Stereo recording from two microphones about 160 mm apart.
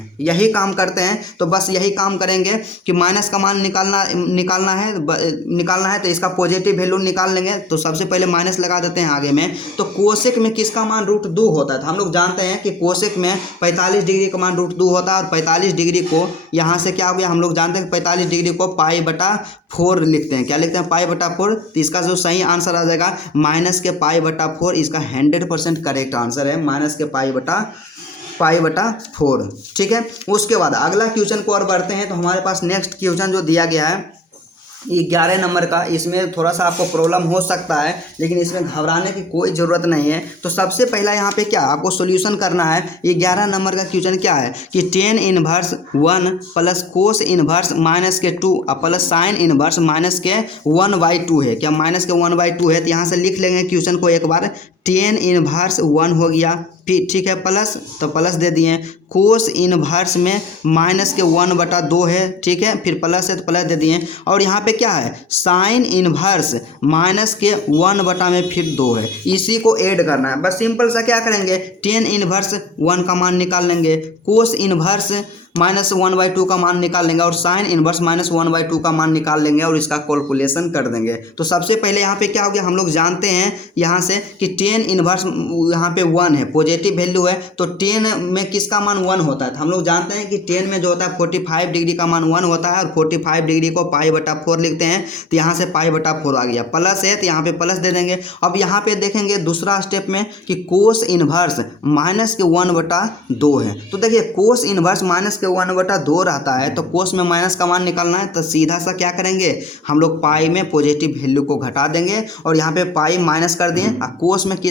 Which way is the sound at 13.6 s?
40° left (ahead or behind).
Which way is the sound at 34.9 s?
20° right (ahead or behind).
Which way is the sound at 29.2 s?
30° left (ahead or behind).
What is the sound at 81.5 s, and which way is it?
Speech, 30° left (ahead or behind).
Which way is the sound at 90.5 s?
50° left (ahead or behind).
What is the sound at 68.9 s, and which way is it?
Speech, 35° left (ahead or behind).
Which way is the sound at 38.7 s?
30° left (ahead or behind).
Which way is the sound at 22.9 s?
40° left (ahead or behind).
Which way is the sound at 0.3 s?
10° left (ahead or behind).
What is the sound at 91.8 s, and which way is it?
A man's voice, 35° left (ahead or behind).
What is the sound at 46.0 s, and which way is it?
Speech, 40° left (ahead or behind).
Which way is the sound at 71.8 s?
40° left (ahead or behind).